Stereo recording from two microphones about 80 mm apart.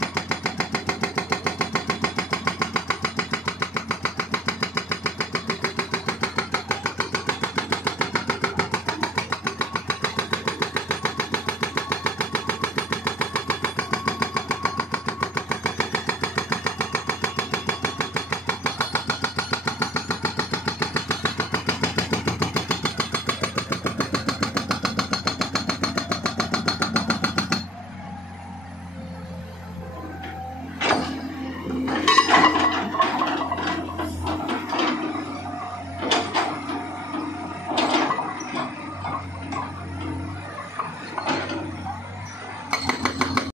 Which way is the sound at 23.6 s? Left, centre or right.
Left.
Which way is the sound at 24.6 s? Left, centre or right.
Centre.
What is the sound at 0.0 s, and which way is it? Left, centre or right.
Engine, centre.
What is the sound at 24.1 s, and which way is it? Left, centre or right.
Engine, centre.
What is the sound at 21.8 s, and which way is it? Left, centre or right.
Engine, left.